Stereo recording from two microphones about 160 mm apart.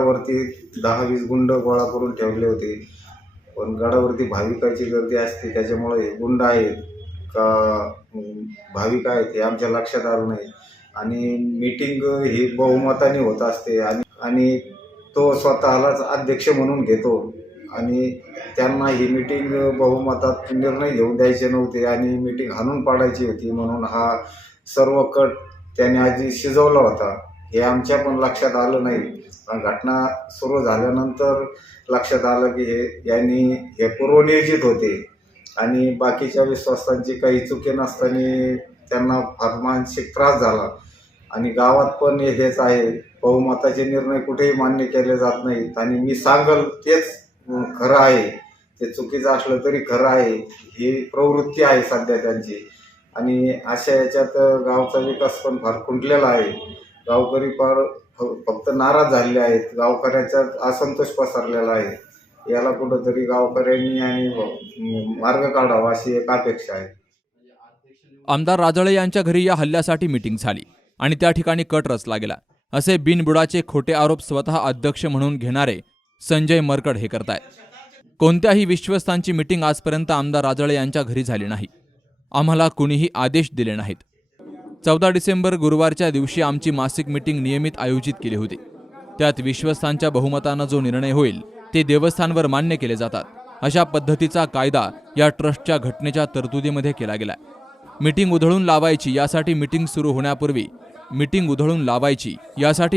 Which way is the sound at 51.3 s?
35° left (ahead or behind).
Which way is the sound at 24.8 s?
5° left (ahead or behind).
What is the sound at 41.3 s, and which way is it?
Speech, 35° left (ahead or behind).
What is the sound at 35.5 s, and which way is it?
Speech, 35° left (ahead or behind).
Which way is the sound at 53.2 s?
35° left (ahead or behind).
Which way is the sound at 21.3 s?
35° left (ahead or behind).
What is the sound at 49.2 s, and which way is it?
Speech, 30° left (ahead or behind).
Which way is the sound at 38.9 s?
35° left (ahead or behind).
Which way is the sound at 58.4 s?
35° left (ahead or behind).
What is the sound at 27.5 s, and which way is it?
Speech, 35° left (ahead or behind).